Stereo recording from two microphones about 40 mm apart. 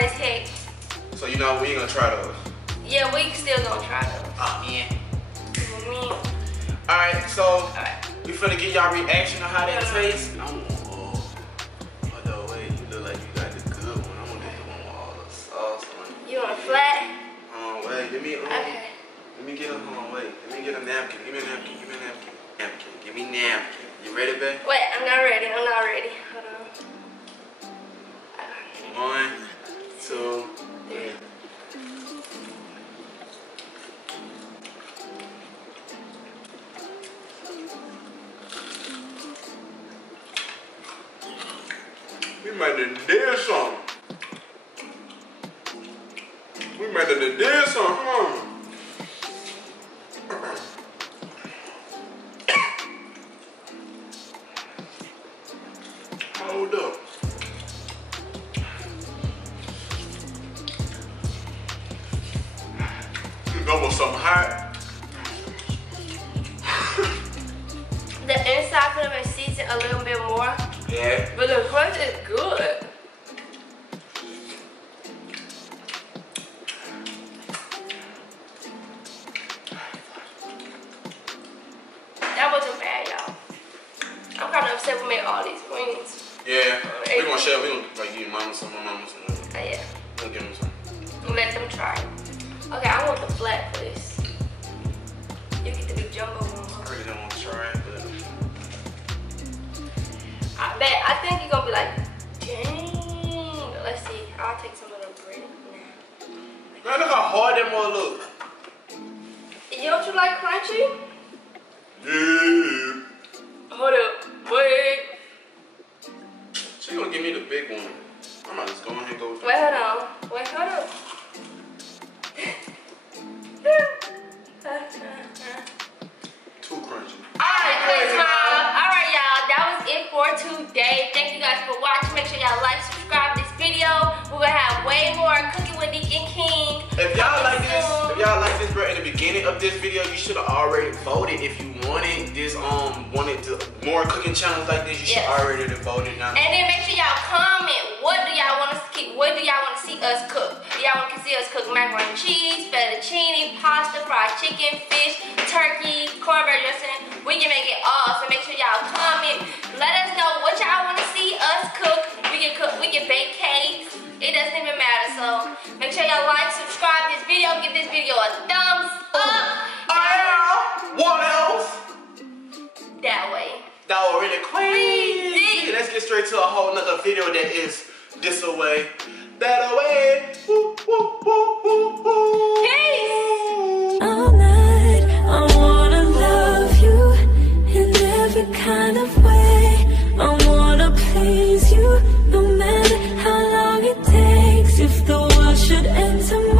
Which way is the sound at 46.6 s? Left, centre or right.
Centre.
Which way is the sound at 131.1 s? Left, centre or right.
Centre.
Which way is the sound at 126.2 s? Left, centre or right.
Centre.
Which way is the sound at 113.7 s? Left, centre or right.
Centre.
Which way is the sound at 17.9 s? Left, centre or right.
Right.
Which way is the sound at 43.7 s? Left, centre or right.
Centre.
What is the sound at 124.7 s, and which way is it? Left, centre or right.
Music, centre.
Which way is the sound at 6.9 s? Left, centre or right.
Centre.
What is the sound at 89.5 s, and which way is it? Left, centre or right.
Music, centre.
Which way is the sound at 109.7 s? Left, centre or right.
Centre.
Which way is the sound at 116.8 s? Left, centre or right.
Centre.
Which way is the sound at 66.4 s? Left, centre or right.
Centre.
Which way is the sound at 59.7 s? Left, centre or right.
Centre.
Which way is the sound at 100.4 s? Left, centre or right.
Centre.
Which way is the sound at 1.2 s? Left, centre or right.
Centre.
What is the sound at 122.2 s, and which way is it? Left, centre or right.
Music, centre.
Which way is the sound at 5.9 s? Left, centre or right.
Centre.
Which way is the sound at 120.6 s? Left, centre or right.
Centre.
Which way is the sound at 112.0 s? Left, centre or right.
Right.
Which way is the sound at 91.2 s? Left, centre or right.
Centre.